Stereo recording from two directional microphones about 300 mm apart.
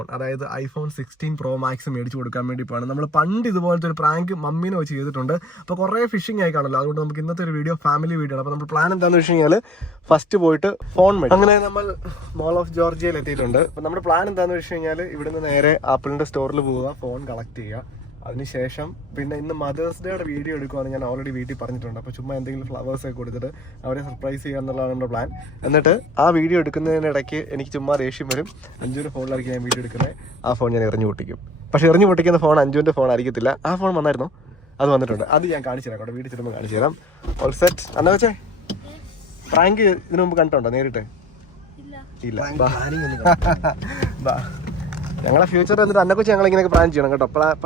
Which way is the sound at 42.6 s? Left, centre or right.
Left.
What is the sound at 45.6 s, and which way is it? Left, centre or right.
Speech, centre.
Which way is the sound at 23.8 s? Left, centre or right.
Centre.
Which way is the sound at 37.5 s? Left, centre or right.
Centre.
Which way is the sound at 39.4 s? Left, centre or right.
Left.